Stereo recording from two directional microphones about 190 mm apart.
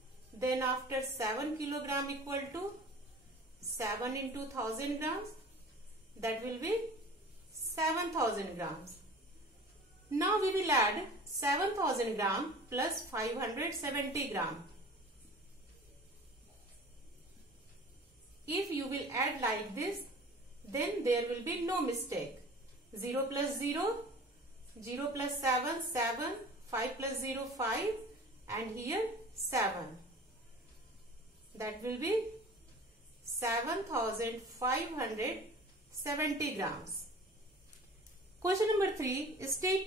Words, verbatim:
Then after seven kilogram equal to seven into one thousand grams, that will be seven thousand grams. Now we will add seven thousand gram plus five hundred seventy gram. If you will add like this, then there will be no mistake. zero plus zero, zero plus seven, seven, five plus zero, five, and here seven. That will be seven thousand five hundred seventy grams. Question number three, state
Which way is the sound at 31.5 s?
15° right (ahead or behind).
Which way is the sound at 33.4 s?
15° right (ahead or behind).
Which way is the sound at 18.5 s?
15° right (ahead or behind).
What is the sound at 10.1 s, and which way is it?
A woman's voice, 15° right (ahead or behind).